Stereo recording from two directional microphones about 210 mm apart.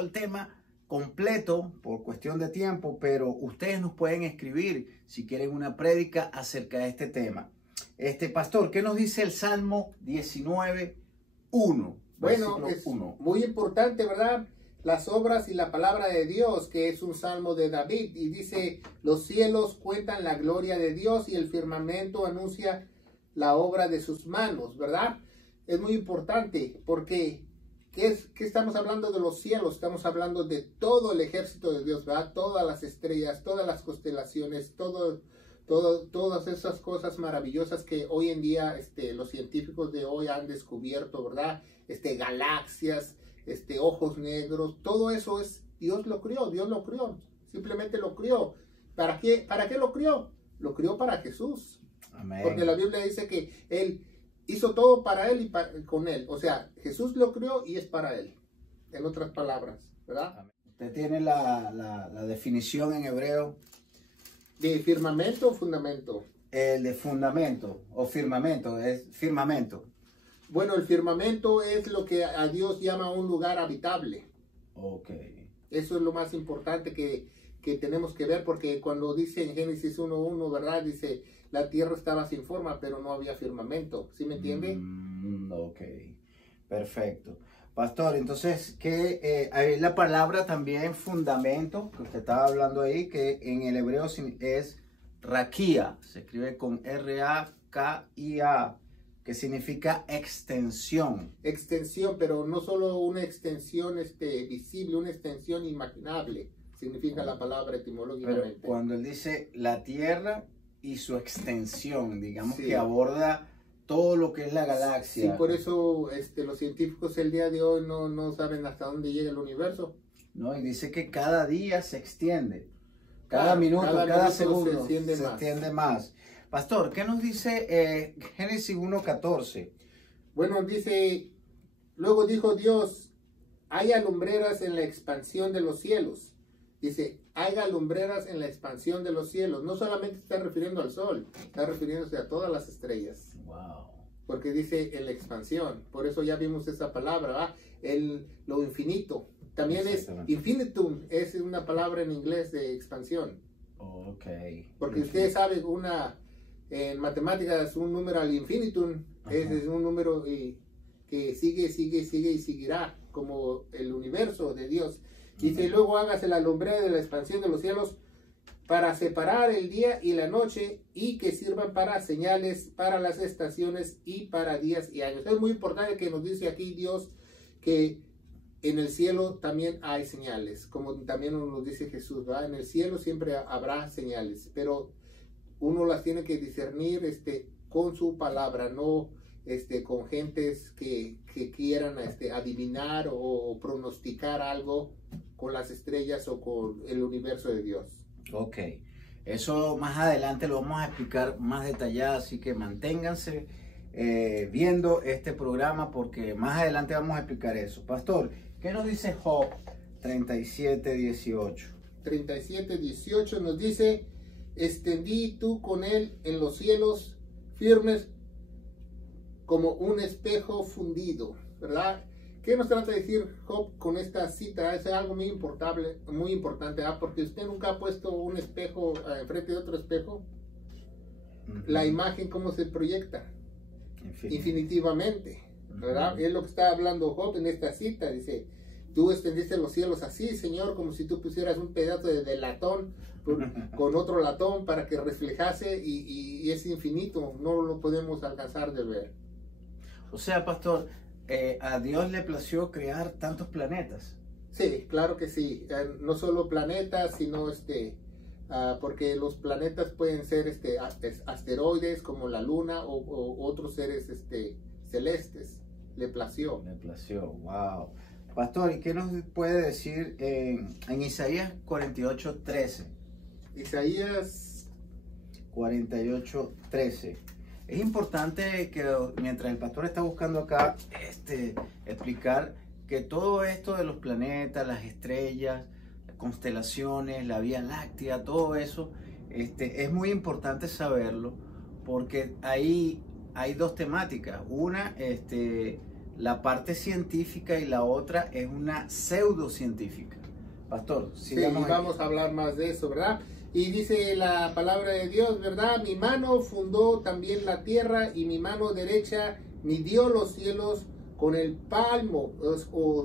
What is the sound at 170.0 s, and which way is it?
Speech, 15° left (ahead or behind).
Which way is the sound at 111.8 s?
Centre (ahead or behind).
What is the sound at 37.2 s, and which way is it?
A man's voice, 15° left (ahead or behind).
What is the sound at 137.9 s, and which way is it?
Speech, 15° left (ahead or behind).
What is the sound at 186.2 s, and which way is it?
Speech, 15° left (ahead or behind).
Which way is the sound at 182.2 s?
15° left (ahead or behind).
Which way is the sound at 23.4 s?
15° left (ahead or behind).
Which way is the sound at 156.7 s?
15° left (ahead or behind).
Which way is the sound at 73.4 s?
15° left (ahead or behind).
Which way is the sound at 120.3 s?
Centre (ahead or behind).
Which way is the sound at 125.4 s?
Centre (ahead or behind).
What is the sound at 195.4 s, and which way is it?
Speech, 15° left (ahead or behind).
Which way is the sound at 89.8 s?
Centre (ahead or behind).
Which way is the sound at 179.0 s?
15° left (ahead or behind).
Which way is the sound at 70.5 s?
15° left (ahead or behind).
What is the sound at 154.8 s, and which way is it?
Speech, 15° left (ahead or behind).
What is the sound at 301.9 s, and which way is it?
A man's voice, 15° left (ahead or behind).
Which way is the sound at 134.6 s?
10° left (ahead or behind).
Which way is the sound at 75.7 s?
15° left (ahead or behind).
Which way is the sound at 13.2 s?
15° left (ahead or behind).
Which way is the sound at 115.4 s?
15° left (ahead or behind).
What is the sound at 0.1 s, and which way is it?
Speech, centre (ahead or behind).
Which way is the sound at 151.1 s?
15° left (ahead or behind).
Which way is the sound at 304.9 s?
15° left (ahead or behind).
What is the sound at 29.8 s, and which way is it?
A man's voice, 10° left (ahead or behind).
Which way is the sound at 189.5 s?
15° left (ahead or behind).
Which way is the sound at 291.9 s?
Centre (ahead or behind).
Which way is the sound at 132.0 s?
15° left (ahead or behind).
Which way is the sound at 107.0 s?
15° left (ahead or behind).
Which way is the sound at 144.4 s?
15° left (ahead or behind).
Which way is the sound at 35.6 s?
15° left (ahead or behind).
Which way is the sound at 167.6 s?
15° left (ahead or behind).